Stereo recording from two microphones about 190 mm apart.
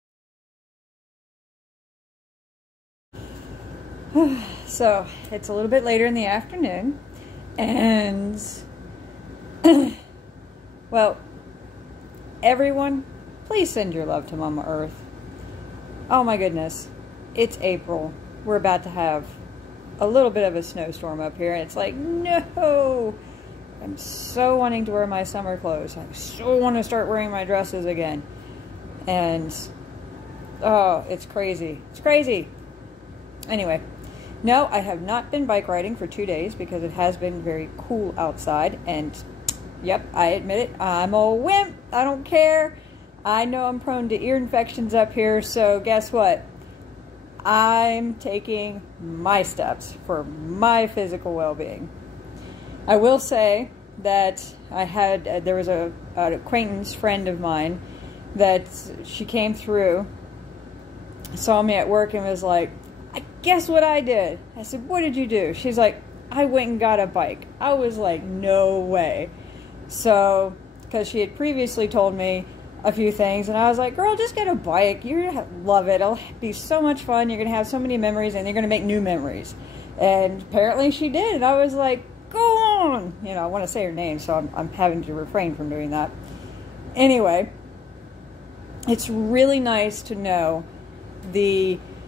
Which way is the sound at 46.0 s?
15° right (ahead or behind).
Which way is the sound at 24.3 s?
15° right (ahead or behind).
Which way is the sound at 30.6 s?
20° right (ahead or behind).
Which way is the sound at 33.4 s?
20° right (ahead or behind).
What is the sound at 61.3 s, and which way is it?
A woman's voice, 20° right (ahead or behind).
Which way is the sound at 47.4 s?
15° right (ahead or behind).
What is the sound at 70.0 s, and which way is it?
A woman's voice, 20° right (ahead or behind).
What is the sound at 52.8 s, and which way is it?
A woman's voice, 20° right (ahead or behind).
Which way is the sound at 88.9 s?
20° right (ahead or behind).